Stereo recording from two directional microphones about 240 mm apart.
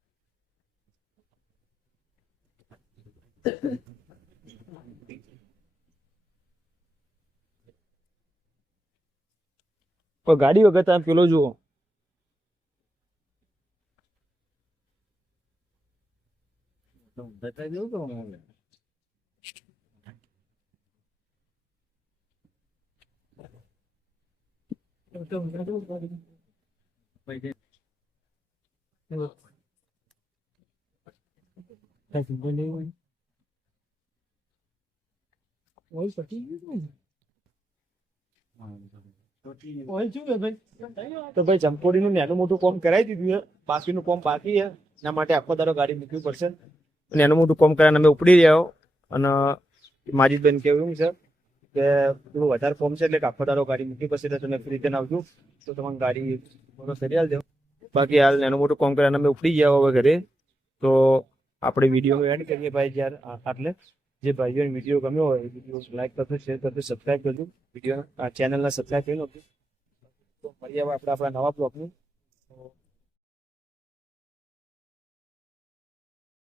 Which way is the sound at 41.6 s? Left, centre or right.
Centre.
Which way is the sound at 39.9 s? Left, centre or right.
Centre.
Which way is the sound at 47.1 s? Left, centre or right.
Centre.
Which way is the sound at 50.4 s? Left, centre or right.
Right.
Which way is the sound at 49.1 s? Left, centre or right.
Centre.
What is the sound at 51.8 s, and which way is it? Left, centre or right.
Speech, centre.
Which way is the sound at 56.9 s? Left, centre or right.
Centre.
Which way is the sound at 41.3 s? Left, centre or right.
Right.